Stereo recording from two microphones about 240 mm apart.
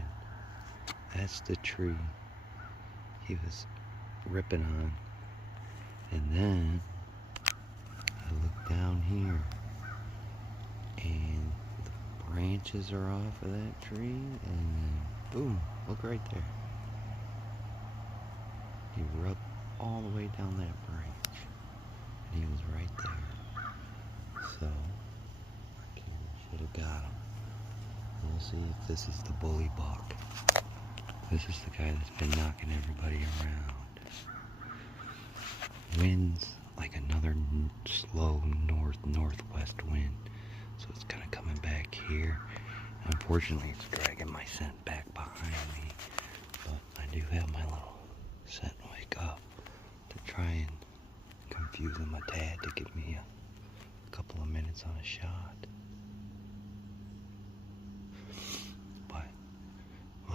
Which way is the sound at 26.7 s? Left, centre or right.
Centre.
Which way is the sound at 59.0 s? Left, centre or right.
Centre.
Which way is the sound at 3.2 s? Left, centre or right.
Centre.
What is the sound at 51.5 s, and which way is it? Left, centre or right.
Speech, centre.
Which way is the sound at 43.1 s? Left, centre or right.
Centre.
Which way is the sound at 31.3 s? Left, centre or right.
Centre.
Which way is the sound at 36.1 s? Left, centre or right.
Centre.